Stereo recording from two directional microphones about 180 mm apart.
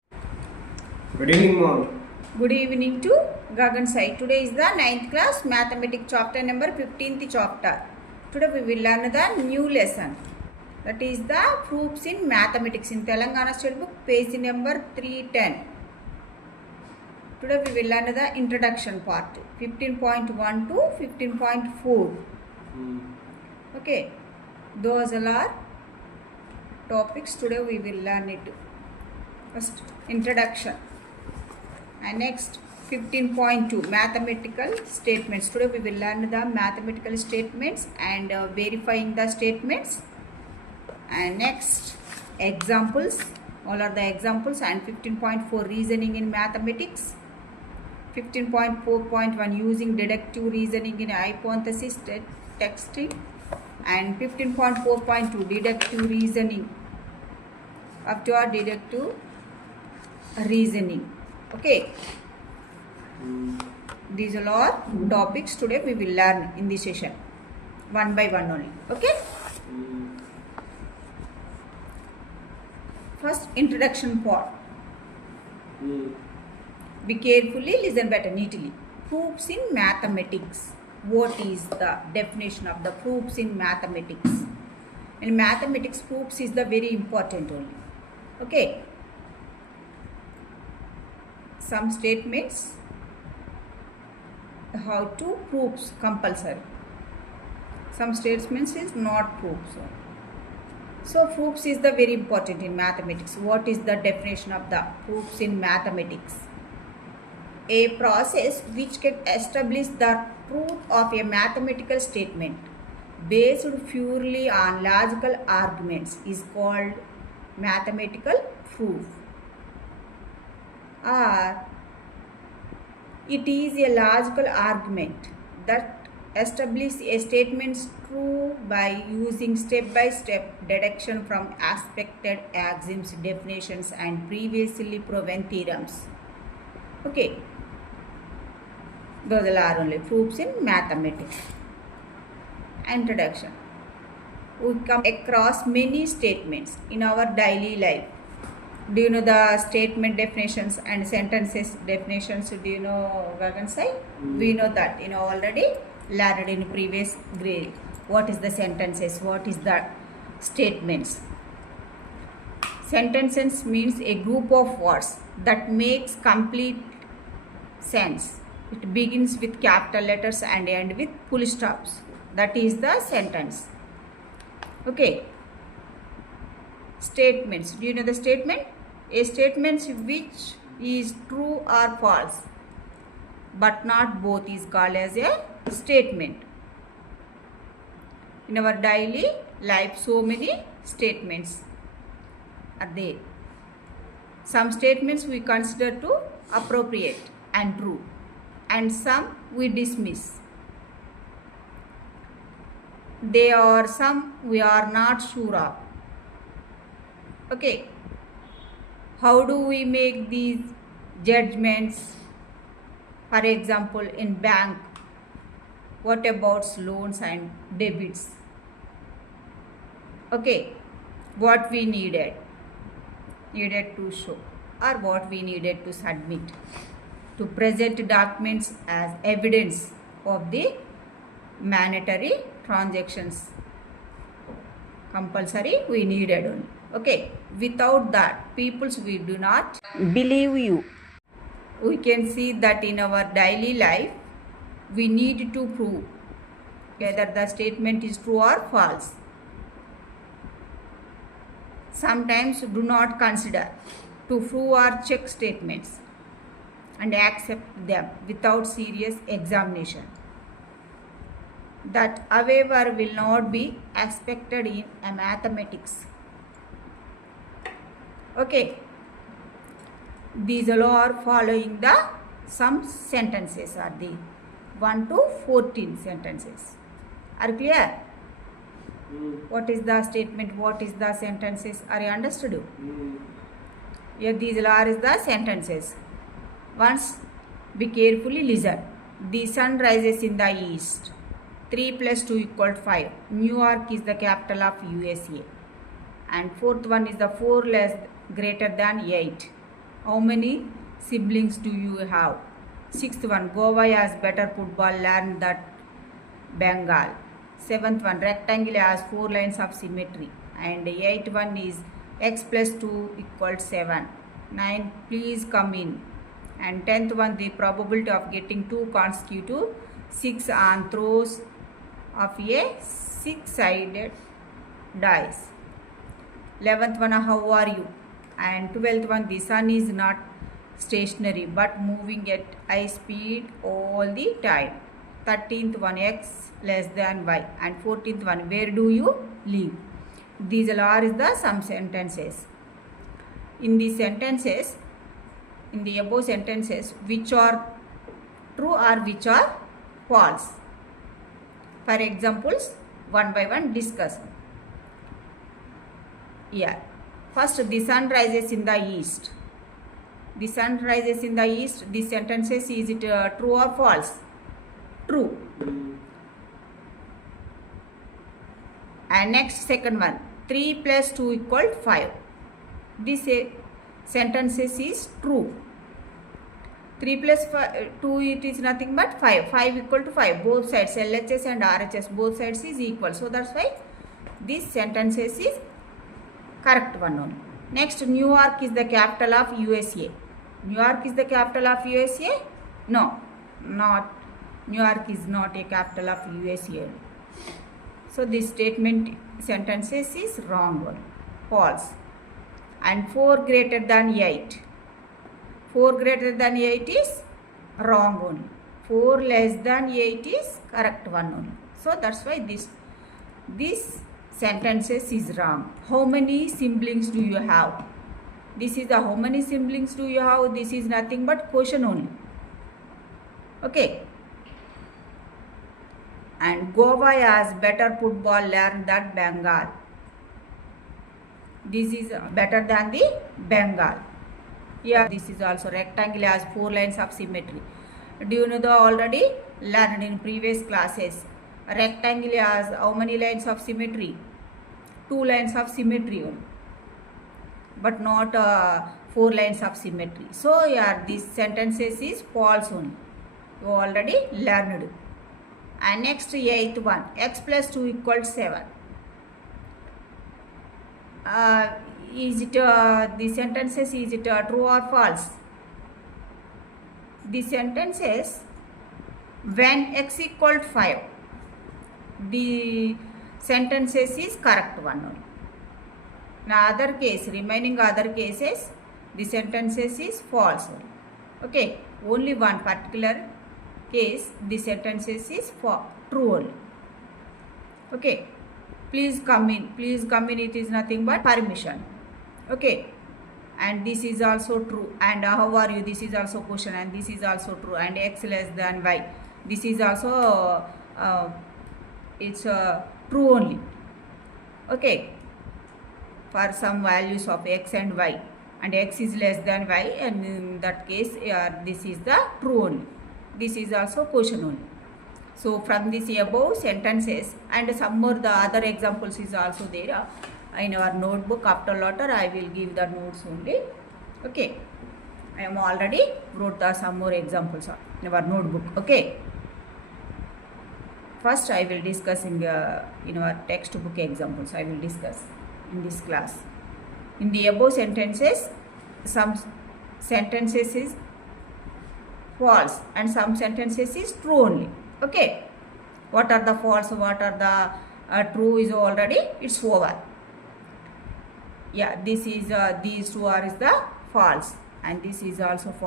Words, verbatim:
Good evening, mom. Good evening to Gagan Sai. Today is the ninth class mathematics chapter number fifteenth chapter. Today we will learn the new lesson. That is the proofs in mathematics in Telangana State Book, page number three ten. Today we will learn the introduction part, fifteen point one to fifteen point four. Mm. Okay, those are topics. Today we will learn it. First, introduction. And next, fifteen point two, mathematical statements. Today we will learn the mathematical statements and uh, verifying the statements. And next, examples. All are the examples. And fifteen point four, reasoning in mathematics. fifteen point four point one, using deductive reasoning in hypothesis testing. And fifteen point four point two, deductive reasoning. Up to our deductive reasoning. Okay, these are all topics today we will learn in this session, one by one only. Okay, first introduction part. Be carefully, listen better, neatly. Proofs in mathematics. What is the definition of the proofs in mathematics? In mathematics, proofs is the very important only. Okay, some statements, how to proofs compulsory. Some statements is not proofs. So proofs is the very important in mathematics. What is the definition of the proofs in mathematics? A process which can establish the truth of a mathematical statement based purely on logical arguments is called mathematical proof. Or it is a logical argument that establishes a statement's true by using step-by-step deduction from expected axioms, definitions, and previously proven theorems. Okay, those are only proofs in mathematics. Introduction. We come across many statements in our daily life. Do you know the statement definitions and sentences definitions? Do you know, Gagan Sai? Mm. We know that, you know, already learned in previous grade. What is the sentences? What is the statements? Sentences means a group of words that makes complete sense. It begins with capital letters and end with full stops. That is the sentence. Okay. Statements. Do you know the statement? A statement which is true or false, but not both, is called as a statement. In our daily life, so many statements are there. Some statements we consider to appropriate and true, and some we dismiss. There are some we are not sure of. Okay, how do we make these judgments? For example, in bank, what about loans and debits? Okay, what we needed, needed to show, or what we needed to submit, to present documents as evidence of the monetary transactions. Compulsory, we needed only. Okay, without that, peoples we do not believe you. We can see that in our daily life, we need to prove whether the statement is true or false. Sometimes do not consider to prove or check statements and accept them without serious examination. That, however, will not be expected in a mathematics. Okay, these all are following the some sentences are the one to fourteen sentences. Are clear? Mm. What is the statement? What is the sentences? Are you understood? Mm. Here these are is the sentences. Once be carefully listen. The sun rises in the east. three plus two equal five. New York is the capital of U S A. And fourth one is the four less greater than eight. How many siblings do you have? Sixth one, Goa has better football than that Bengal. Seventh one, rectangle has four lines of symmetry. And eighth one is x plus two equals seven. Nine, please come in. And tenth one, the probability of getting two consecutive six on throws of a six-sided dice. eleventh one, how are you? And twelfth one, the sun is not stationary but moving at high speed all the time. thirteenth one, x less than y. And fourteenth one, where do you live? These are the some sentences. In these sentences, in the above sentences, which are true or which are false? For examples, one by one discuss. Yeah. First, the sun rises in the east. The sun rises in the east. This sentences, is it uh, true or false? True. And next, second one, three plus two equals five. This uh, sentences is true. three plus two, it is nothing but five. five equal to five. Both sides, L H S and R H S, both sides is equal. So that's why this sentences is correct one only. Next, New York is the capital of U S A. New York is the capital of U S A? No, not. New York is not a capital of U S A. So this statement sentences is wrong one. False. And four greater than eight. four greater than eight is wrong only. four less than eight is correct one only. So that's why this this sentences is wrong. How many siblings do you have? This is the how many siblings do you have? This is nothing but question only. Okay. And Goa has better football than that Bengal. This is better than the Bengal. Here this is also rectangle has four lines of symmetry. Do you know the already learned in previous classes? Rectangle has how many lines of symmetry? Two lines of symmetry, but not uh, four lines of symmetry. So here this sentences is false only. You already learned. And next, eighth one, x plus two equals seven. Uh, is it uh, the sentences, is it uh, true or false? The sentences, when x equals five, the sentences is correct one only. In other case, remaining other cases, the sentences is false only. Okay, only one particular case, the sentences is for true only. Okay, please come in. Please come in, it is nothing but permission. Okay, and this is also true. And uh, how are you? This is also question, and this is also true. And x less than y. This is also uh, uh, it's uh, true only. Okay, for some values of x and y, and x is less than y, and in that case, uh, this is the true only. This is also question only. So from this above sentences, and some more the other examples is also there in our notebook. After later I will give the notes only. Okay, I am already wrote the some more examples in our notebook. Okay, first I will discuss in the in our textbook examples. I will discuss in this class. In the above sentences, some sentences is false and some sentences is true only. Okay, what are the false, what are the uh, true is already it's over. Yeah, this is uh, these two are is the false, and this is also false.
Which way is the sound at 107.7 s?
55° right (ahead or behind).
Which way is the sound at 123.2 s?
55° right (ahead or behind).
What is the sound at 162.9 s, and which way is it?
A woman's voice, 60° right (ahead or behind).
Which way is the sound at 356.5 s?
65° right (ahead or behind).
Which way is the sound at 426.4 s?
65° right (ahead or behind).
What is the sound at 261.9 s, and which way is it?
A woman's voice, 60° right (ahead or behind).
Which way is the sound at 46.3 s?
55° right (ahead or behind).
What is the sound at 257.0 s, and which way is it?
A woman's voice, 65° right (ahead or behind).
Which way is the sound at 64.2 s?
55° right (ahead or behind).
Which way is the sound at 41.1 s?
60° right (ahead or behind).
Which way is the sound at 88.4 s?
55° right (ahead or behind).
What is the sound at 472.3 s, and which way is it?
A woman's voice, 65° right (ahead or behind).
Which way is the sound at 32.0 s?
60° right (ahead or behind).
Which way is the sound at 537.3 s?
65° right (ahead or behind).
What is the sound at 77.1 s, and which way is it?
A woman's voice, 60° right (ahead or behind).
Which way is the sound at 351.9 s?
65° right (ahead or behind).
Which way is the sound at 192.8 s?
65° right (ahead or behind).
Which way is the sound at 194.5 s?
60° right (ahead or behind).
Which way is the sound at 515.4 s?
65° right (ahead or behind).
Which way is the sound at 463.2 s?
65° right (ahead or behind).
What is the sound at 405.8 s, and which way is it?
A woman's voice, 65° right (ahead or behind).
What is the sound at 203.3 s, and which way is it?
A woman's voice, 65° right (ahead or behind).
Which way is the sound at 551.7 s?
65° right (ahead or behind).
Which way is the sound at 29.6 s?
55° right (ahead or behind).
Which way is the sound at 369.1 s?
65° right (ahead or behind).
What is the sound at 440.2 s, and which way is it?
Speech, 65° right (ahead or behind).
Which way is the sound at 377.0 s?
65° right (ahead or behind).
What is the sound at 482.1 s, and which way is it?
A woman's voice, 65° right (ahead or behind).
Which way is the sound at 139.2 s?
60° right (ahead or behind).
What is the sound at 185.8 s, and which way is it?
A woman's voice, 65° right (ahead or behind).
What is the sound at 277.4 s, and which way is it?
A woman's voice, 65° right (ahead or behind).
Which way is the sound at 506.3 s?
65° right (ahead or behind).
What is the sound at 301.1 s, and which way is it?
A woman's voice, 65° right (ahead or behind).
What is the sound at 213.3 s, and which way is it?
A woman's voice, 65° right (ahead or behind).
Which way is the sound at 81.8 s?
55° right (ahead or behind).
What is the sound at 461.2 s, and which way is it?
Speech, 65° right (ahead or behind).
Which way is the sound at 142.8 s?
55° right (ahead or behind).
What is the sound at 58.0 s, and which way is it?
A woman's voice, 55° right (ahead or behind).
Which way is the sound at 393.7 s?
65° right (ahead or behind).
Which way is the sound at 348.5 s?
60° right (ahead or behind).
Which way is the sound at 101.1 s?
55° right (ahead or behind).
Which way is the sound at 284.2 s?
65° right (ahead or behind).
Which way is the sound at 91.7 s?
55° right (ahead or behind).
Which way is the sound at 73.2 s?
60° right (ahead or behind).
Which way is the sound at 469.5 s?
65° right (ahead or behind).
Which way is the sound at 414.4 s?
65° right (ahead or behind).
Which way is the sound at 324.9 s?
65° right (ahead or behind).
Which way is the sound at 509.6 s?
65° right (ahead or behind).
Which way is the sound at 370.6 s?
65° right (ahead or behind).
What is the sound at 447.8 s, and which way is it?
Speech, 65° right (ahead or behind).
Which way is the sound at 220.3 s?
65° right (ahead or behind).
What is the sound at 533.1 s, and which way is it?
Speech, 65° right (ahead or behind).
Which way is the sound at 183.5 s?
65° right (ahead or behind).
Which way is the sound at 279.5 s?
60° right (ahead or behind).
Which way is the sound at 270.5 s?
65° right (ahead or behind).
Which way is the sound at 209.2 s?
60° right (ahead or behind).